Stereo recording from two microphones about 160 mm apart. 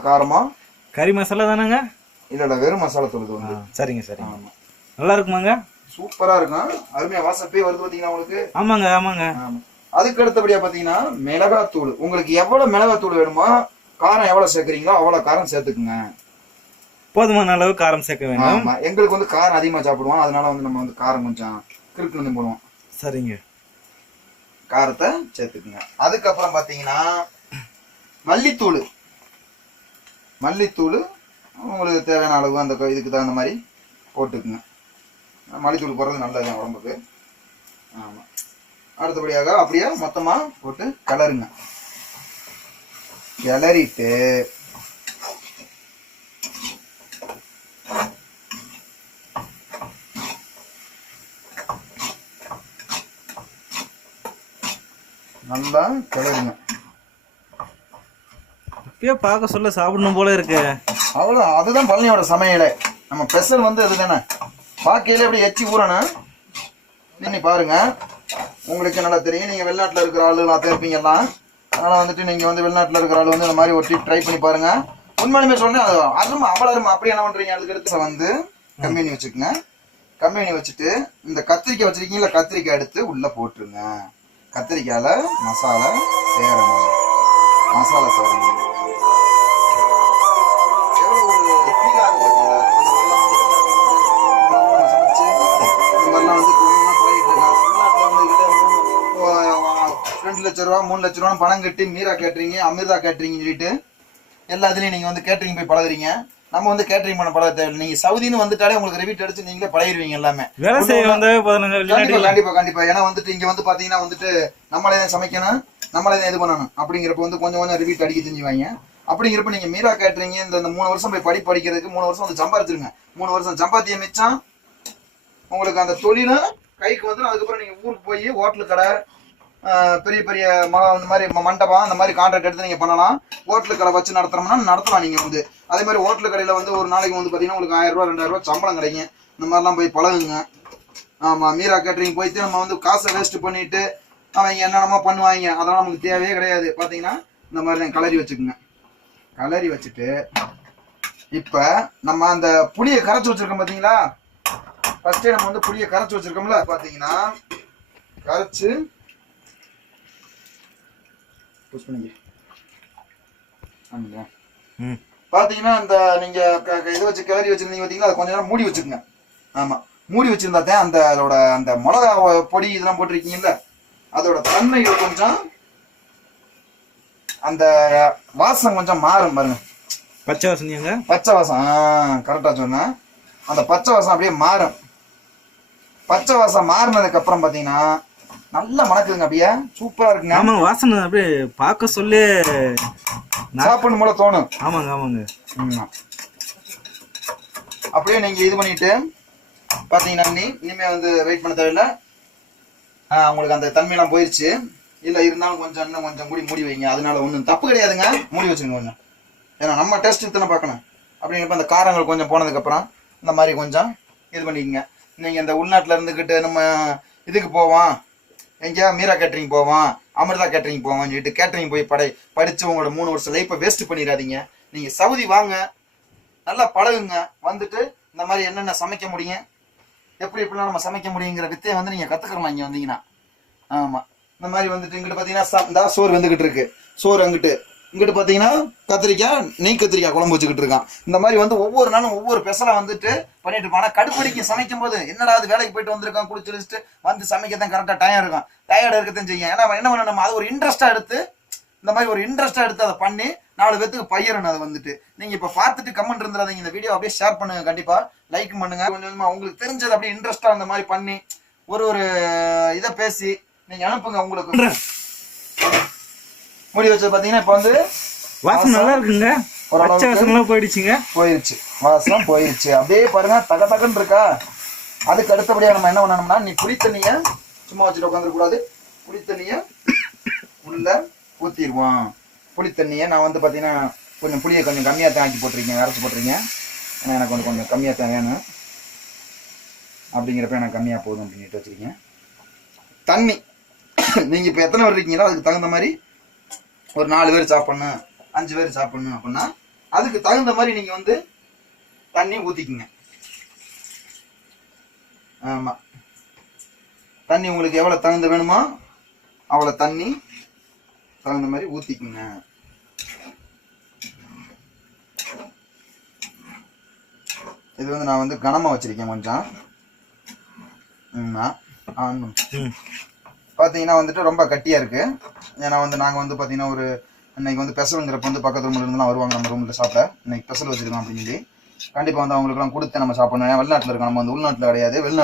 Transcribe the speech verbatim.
காரமா கறி மசாலா தானங்க? இல்ல இல்ல வெறும் மசாலா தூள் இது வந்து. சரிங்க சரிங்க. நல்லா இருக்குமாங்க? சூப்பரா இருக்கும். அருமையா வாசப்பே வருது பாத்தீங்கன்னா உங்களுக்கு. ஆமாங்க ஆமாங்க. அதுக்கு அடுத்தபடியா பாத்தீங்கன்னா மிளகாய் தூள். உங்களுக்கு எவ்வளவு மிளகாய் தூள் வேணுமோ, காரம் எவ்வளவு சேர்க்கறீங்களோ அவ்வளவு காரம் சேர்த்துக்குங்க. போதுமான அளவு காரம் சேர்க்க வேண்டும். ஆமா, எங்களுக்கு வந்து காரம் அதிகமா சாப்பிடுவோம், அதனால வந்து நம்ம வந்து காரம் கொஞ்சம் கிறுக்கு வந்து போடுவோம். சரிங்க, காரத்தை சேர்த்துக்குங்க. அதுக்கப்புறம் பாத்தீங்கன்னா மல்லித்தூள். மல்லித்தூள் உங்களுக்கு தேவையான அளவு அந்த இதுக்கு தகுந்த மாதிரி போட்டுக்குங்க. மல்லித்தூள் போடுறது நல்லதுதான் உடம்புக்கு. ஆமா, அடுத்தபடியாக அப்படியே மொத்தமா போட்டு கிளறுங்க. கிளறிட்டு நல்லா கிளறுங்க. இப்பயே பார்க்க சொல்ல சாப்பிடணும் போல இருக்கு. அவ்வளோ, அதுதான் பழனியோட சமையலே. நம்ம ஸ்பெஷல் வந்து அது தானே. பார்க்கையில எப்படி எச்சி ஊறணும் நீ பாருங்க, உங்களுக்கு நல்லா தெரியும். நீங்கள் வெளிநாட்டில் இருக்கிற ஆளு எல்லாம் இருப்பீங்கலாம். அதனால் வந்துட்டு நீங்கள் வந்து வெளிநாட்டில் இருக்கிற ஆள் வந்து இந்த மாதிரி ஒரு ட்ரை பண்ணி பாருங்க. உண்மையுமே சொல்றேன், அது அருமை அவ்வளோ அருமை. அப்படி என்ன பண்ணுறீங்க, அதுக்கு எடுத்து வந்து கம்மி பண்ணி வச்சுக்கோங்க. கம்மி பண்ணி வச்சுட்டு இந்த கத்திரிக்காய் வச்சிருக்கீங்களா, கத்திரிக்காய் எடுத்து உள்ளே போட்டுருங்க. கத்திரிக்காயில மசாலா சேரணும். மசாலா சேரணும். ரெண்டு லட்ச ரூபா மூணு லட்ச ரூபா பணம் கட்டி மீரா கேட்டரிங் அமிர்தா கேட்டரிங் சொல்லிட்டு எல்லாத்துலயும் நீங்க வந்து கேட்டரிங் போய் பழகுறீங்க. நம்ம வந்து கேட்டரிங் பண்ண பழக தேவையில்லை. நீங்க சவுதின்னு வந்துட்டாலே உங்களுக்கு ரிவீட் அடிச்சு நீங்களே பழகிடுவீங்க எல்லாமே. கண்டிப்பா கண்டிப்பா. ஏன்னா வந்துட்டு இங்க வந்து பாத்தீங்கன்னா வந்துட்டு நம்மளே தான் சமைக்கணும், நம்மளே தான் இது பண்ணணும். அப்படிங்கிறப்ப வந்து கொஞ்சம் கொஞ்சம் ரிவீட் அடிக்க செஞ்சுவாங்க. அப்படிங்கிறப்ப நீங்க மீரா கேட்டரிங் இந்த மூணு வருஷம் போய் படி படிக்கிறதுக்கு மூணு வருஷம் வந்து சம்பாதிச்சிருங்க. மூணு வருஷம் சம்பாத்திய மிச்சம் உங்களுக்கு அந்த தொழிலும் கைக்கு வந்துடும். அதுக்கப்புறம் நீங்க ஊருக்கு போய் ஹோட்டலு கடை, பெரிய பெரிய இந்த மாதிரி மண்டபம் அந்த மாதிரி கான்ட்ராக்ட் எடுத்து நீங்க பண்ணலாம். ஹோட்டலு கடை வச்சு நடத்துறோம்னா நடத்தலாம். நீங்க வந்து அதே மாதிரி ஹோட்டலு கடையில வந்து ஒரு நாளைக்கு வந்து பாத்தீங்கன்னா உங்களுக்கு ஆயிரம் ரூபாய் ரெண்டாயிரம் ரூபாய் சம்பளம் கிடைக்கும். இந்த மாதிரிலாம் போய் பழகுங்க. ஆமா, மீரா கேட்டரிங் போயிட்டு நம்ம வந்து காசை வேஸ்ட் பண்ணிட்டு அவங்க என்னென்னமோ பண்ணுவாங்க. அதெல்லாம் நமக்கு தேவையே கிடையாது. பாத்தீங்கன்னா இந்த மாதிரி கலரி வச்சுக்கோங்க. கலரி வச்சுட்டு இப்ப நம்ம அந்த புளியை கரைச்சி வச்சிருக்கோம் பாத்தீங்களா. ஃபர்ஸ்டே நம்ம வந்து புளியை கரைச்சி வச்சிருக்கோம்ல, பாத்தீங்கன்னா கரைச்சு பாத்தீங்கன்னா இந்த நீங்க இதை வச்சு கிளறி வச்சிருந்தீங்க பாத்தீங்கன்னா அதை கொஞ்ச நேரம் மூடி வச்சுக்கோங்க. ஆமா, மூடி வச்சிருந்தாதான் அந்த அதோட அந்த மிளகா பொடி இதெல்லாம் போட்டிருக்கீங்கல்ல அதோட தன்மைகள் கொஞ்சம் அந்த வாசம் கொஞ்சம் மாறும் பாருங்க. பச்சை வாசம் பச்சை வாசம் கரெக்டா சொன்னேன். அந்த பச்சை வாசம் அப்படியே மாறும். பச்சை வாசம் மாறினதுக்கு அப்புறம் பாத்தீங்கன்னா நல்லா மணக்குதுங்க, அப்படியே சூப்பரா இருக்குங்க. ஆமாங்க, வாசனை அப்படியே பார்க்க சொல்லி சாப்பிடணும் போல தோணும். ஆமாங்க ஆமாங்க. அப்படியே நீங்க இது பண்ணிட்டு பாத்தீங்கன்னா இனிமே வந்து வெயிட் பண்ண தேவையில்லை. உங்களுக்கு அந்த தன்மையெல்லாம் போயிடுச்சு. இல்ல இருந்தாலும் கொஞ்சம் இன்னும் கொஞ்சம் கூடி மூடி வைங்க. அதனால ஒன்றும் தப்பு கிடையாதுங்க, மூடி வச்சுருங்க கொஞ்சம். ஏன்னா நம்ம டேஸ்ட் தானே பார்க்கணும். அப்படிங்கிறப்ப அந்த காரங்கள் கொஞ்சம் போனதுக்கு அப்புறம் இந்த மாதிரி கொஞ்சம் இது பண்ணிக்கங்க. நீங்க இந்த உள்நாட்டுல இருந்துக்கிட்டு நம்ம இதுக்கு போவோம், எங்கேயா மீரா கேட்டரிங் போவோம், அமிர்தா கேட்டரிங் போவோம் சொல்லிட்டு கேட்டரிங் போய் படை படிச்சு உங்களோட மூணு வருஷம் லைஃப்பை வேஸ்ட் பண்ணிடாதீங்க. நீங்க சவுதி வாங்க, நல்லா பழகுங்க. வந்துட்டு இந்த மாதிரி என்னென்ன சமைக்க முடியும், எப்படி எப்படிலாம் நம்ம சமைக்க முடியுங்கிற வித்தையை வந்து நீங்க கத்துக்கலாம் இங்க வந்தீங்கன்னா. ஆமா, இந்த மாதிரி வந்துட்டு இங்கிட்டு பாத்தீங்கன்னா சோறு வந்துகிட்டு இருக்கு. சோறு அங்கிட்டு இங்கிட்டு பாத்தீங்கன்னா கத்திரிக்காய் நெய் கத்திரிக்காய் குழம்பு வச்சுக்கிட்டு இருக்கான். இந்த மாதிரி வந்து ஒவ்வொரு நாளும் ஒவ்வொரு பெசலா வந்துட்டு பண்ணிட்டு இருப்பான். ஆனா கடுப்படிக்கு சமைக்கும் போது என்னடா அது வேலைக்கு போயிட்டு வந்திருக்கான், குளிச்சு வச்சுட்டு வந்து சமைக்கத்தான் கரெக்டா டயம் இருக்கும், டயர்டா இருக்கத்தான் செய்யும். ஏன்னா என்ன பண்ண நம்ம அது ஒரு இன்ட்ரெஸ்டா எடுத்து இந்த மாதிரி ஒரு இன்ட்ரெஸ்டா எடுத்து அதை பண்ணி நாலு பேத்துக்கு பயிரணும். அதை வந்துட்டு நீங்க இப்ப பார்த்துட்டு கமெண்ட் இருந்துடாதீங்க. இந்த வீடியோ அப்படியே ஷேர் பண்ணுங்க, கண்டிப்பா லைக் பண்ணுங்க. கொஞ்சம் கொஞ்சமா உங்களுக்கு தெரிஞ்சது அப்படியே இன்ட்ரெஸ்டா அந்த மாதிரி பண்ணி ஒரு ஒரு இதை பேசி நீங்க அனுப்புங்க. உங்களுக்கு மூடி வச்சது பாத்தீங்கன்னா இப்ப வந்து வாசம் நல்லா இருக்குங்க, பச்சை வாசம் போயிடுச்சுங்க, போயிடுச்சு வாசம் போயிடுச்சு. அப்படியே பாருங்க தக தகன்னு இருக்கா. அதுக்கு அடுத்தபடியா நம்ம என்ன பண்ணணும்னா, நீ புளி தண்ணிய சும்மா வச்சுட்டு உட்காந்துட கூடாது. புளி தண்ணிய உள்ள ஊத்திடுவோம். புளி தண்ணிய நான் வந்து பாத்தீங்கன்னா கொஞ்சம் புளியை கொஞ்சம் கம்மியா தான் ஆக்கி போட்டிருக்கீங்க, அரைச்சி போட்டிருக்கீங்க. ஏன்னா எனக்கு கொஞ்சம் கொஞ்சம் கம்மியா தான் வேணும் அப்படிங்கிறப்ப எனக்கு கம்மியா போதும் அப்படின்ட்டு வச்சிருக்கீங்க. தண்ணி நீங்க இப்ப எத்தனை பேர் இருக்கீங்களோ அதுக்கு தகுந்த மாதிரி, ஒரு நாலு பேர் சாப்பிடணும், அஞ்சு பேர் சாப்பிடணும் அப்படின்னா அதுக்கு தகுந்த மாதிரி நீங்க வந்து தண்ணி ஊத்திக்குங்க. ஆமா, தண்ணி உங்களுக்கு எவ்வளவு தகுந்த வேணுமோ அவ்வளவு தண்ணி தகுந்த மாதிரி ஊத்திக்குங்க. இது வந்து நான் வந்து கனமா வச்சிருக்கேன் கொஞ்சம். பாத்தீங்கன்னா வந்துட்டு ரொம்ப கட்டியா இருக்கு. ஏன்னா வந்து நாங்க வந்து பாத்தீங்கன்னா ஒரு இன்னைக்கு வந்து பெசலுங்கிறப்ப வந்து பக்கத்து ரூம்ல இருந்துலாம் வருவாங்க நம்ம ரூம்ல சாப்பிட. இன்னைக்கு பெசல் வச்சிருக்கோம் அப்படின்னு சொல்லி கண்டிப்பா வந்து அவங்களுக்கு எல்லாம் கொடுத்து நம்ம சாப்பிடணும். வெளிநாட்டுல இருக்கோம், நம்ம வந்து உள்நாட்டுல கிடையாது, வெளிநாட்டு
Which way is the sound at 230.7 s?
20° left (ahead or behind).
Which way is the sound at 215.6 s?
5° left (ahead or behind).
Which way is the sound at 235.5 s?
50° left (ahead or behind).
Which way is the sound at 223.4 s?
5° left (ahead or behind).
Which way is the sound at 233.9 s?
5° left (ahead or behind).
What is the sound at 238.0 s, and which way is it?
Speech, 60° left (ahead or behind).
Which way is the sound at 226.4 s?
5° left (ahead or behind).